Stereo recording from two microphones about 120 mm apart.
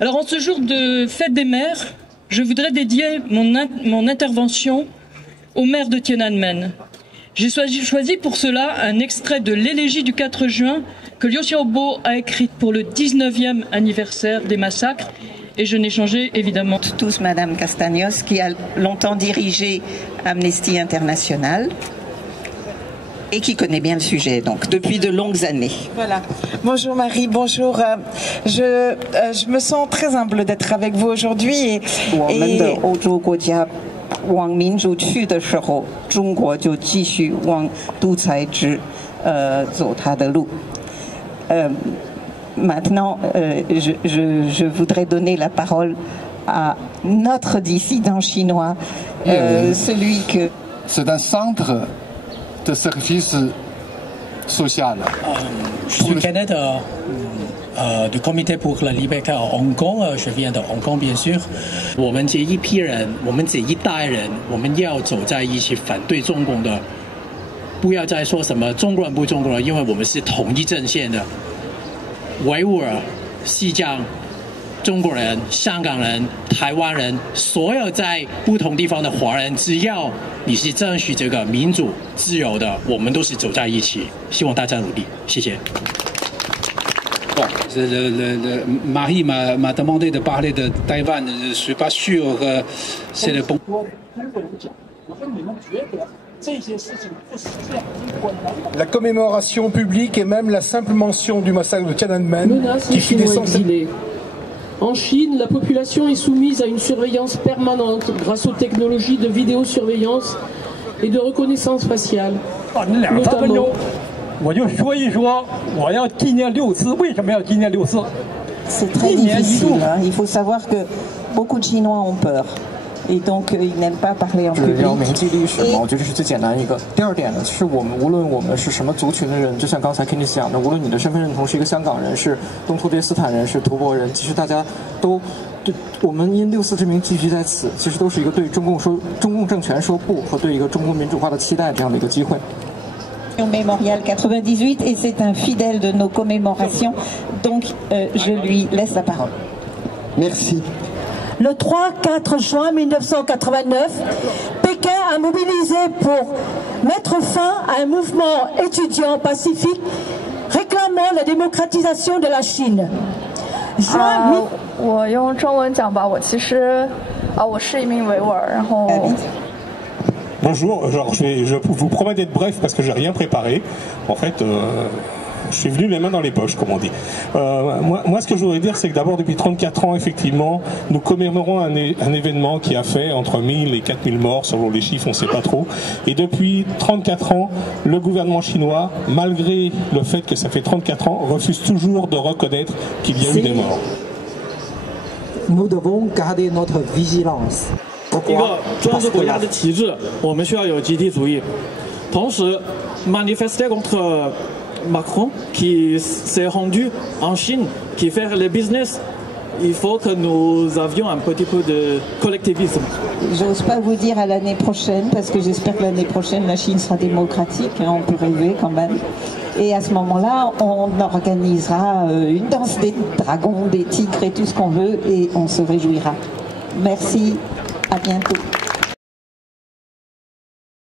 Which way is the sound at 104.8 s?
15° left (ahead or behind).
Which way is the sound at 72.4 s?
10° left (ahead or behind).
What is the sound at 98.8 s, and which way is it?
A man's voice, 15° left (ahead or behind).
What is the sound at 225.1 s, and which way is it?
A woman's voice, 5° left (ahead or behind).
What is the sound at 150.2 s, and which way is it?
A man's voice, 10° left (ahead or behind).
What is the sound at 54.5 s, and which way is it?
Speech, 15° left (ahead or behind).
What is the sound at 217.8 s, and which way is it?
A woman's voice, 5° left (ahead or behind).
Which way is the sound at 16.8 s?
10° right (ahead or behind).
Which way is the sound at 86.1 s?
35° right (ahead or behind).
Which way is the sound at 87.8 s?
Centre (ahead or behind).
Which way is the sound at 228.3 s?
30° left (ahead or behind).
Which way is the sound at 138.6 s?
20° left (ahead or behind).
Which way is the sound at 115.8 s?
15° left (ahead or behind).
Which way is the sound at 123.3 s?
30° left (ahead or behind).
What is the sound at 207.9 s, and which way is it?
Speech, 20° left (ahead or behind).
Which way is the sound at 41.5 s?
10° right (ahead or behind).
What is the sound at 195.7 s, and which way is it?
A man's voice, 20° left (ahead or behind).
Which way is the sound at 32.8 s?
10° right (ahead or behind).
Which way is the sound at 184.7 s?
20° left (ahead or behind).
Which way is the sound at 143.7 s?
10° left (ahead or behind).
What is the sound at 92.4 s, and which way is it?
Speech, centre (ahead or behind).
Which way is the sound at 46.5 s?
10° right (ahead or behind).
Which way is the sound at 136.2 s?
20° left (ahead or behind).